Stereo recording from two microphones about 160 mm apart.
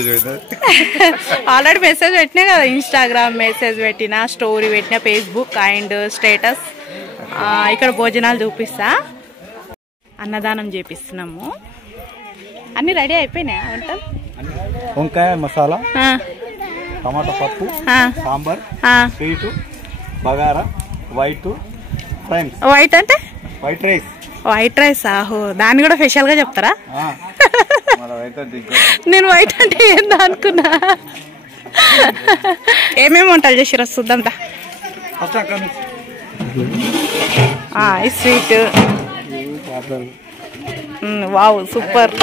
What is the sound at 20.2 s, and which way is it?
Speech, 40° right (ahead or behind).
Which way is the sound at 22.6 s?
15° right (ahead or behind).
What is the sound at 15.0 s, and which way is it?
Speech, 35° right (ahead or behind).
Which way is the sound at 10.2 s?
10° right (ahead or behind).